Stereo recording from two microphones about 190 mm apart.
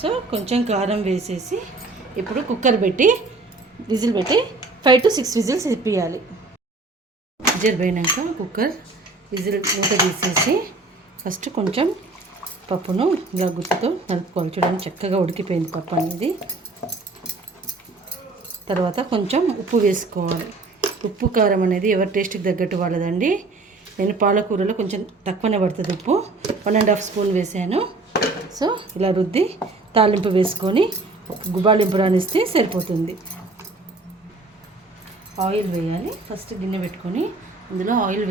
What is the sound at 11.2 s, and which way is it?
Speech, 45° right (ahead or behind).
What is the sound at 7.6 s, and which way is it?
A woman's voice, 40° right (ahead or behind).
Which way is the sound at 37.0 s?
35° right (ahead or behind).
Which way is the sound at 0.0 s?
30° right (ahead or behind).